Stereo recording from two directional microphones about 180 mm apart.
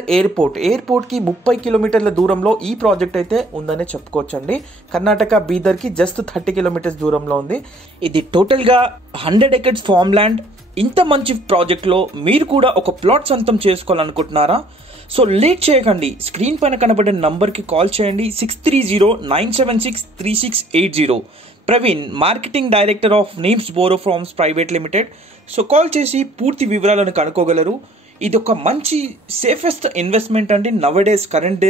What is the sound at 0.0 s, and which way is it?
Speech, 5° left (ahead or behind).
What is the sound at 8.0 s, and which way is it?
Speech, 30° right (ahead or behind).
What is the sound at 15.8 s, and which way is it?
Speech, 35° right (ahead or behind).